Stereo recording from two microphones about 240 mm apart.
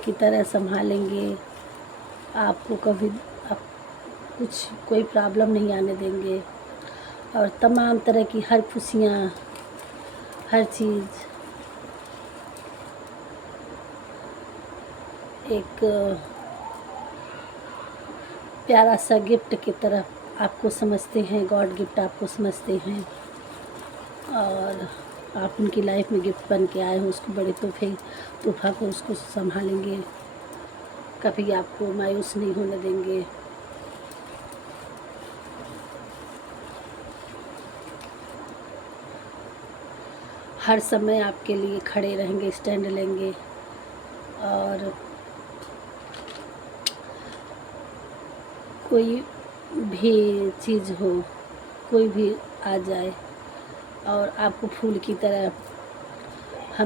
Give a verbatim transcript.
की तरह संभालेंगे, आपको कभी आप कुछ कोई प्रॉब्लम नहीं आने देंगे और तमाम तरह की हर खुशियाँ, हर चीज़ एक प्यारा सा गिफ्ट की तरह आपको समझते हैं, गॉड गिफ्ट आपको समझते हैं और आप उनकी लाइफ में गिफ्ट बन के आए हो। उसको बड़े तोहफे तोहफा को उसको संभालेंगे, कभी आपको मायूस नहीं होने देंगे। हर समय आपके लिए खड़े रहेंगे, स्टैंड लेंगे और कोई भी चीज़ हो, कोई भी आ जाए और आपको फूल की तरह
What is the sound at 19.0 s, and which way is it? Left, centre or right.
Speech, left.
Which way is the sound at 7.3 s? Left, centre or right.
Left.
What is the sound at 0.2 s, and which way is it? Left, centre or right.
Speech, left.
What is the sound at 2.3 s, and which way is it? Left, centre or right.
Speech, left.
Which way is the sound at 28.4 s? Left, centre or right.
Left.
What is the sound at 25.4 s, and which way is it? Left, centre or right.
Speech, left.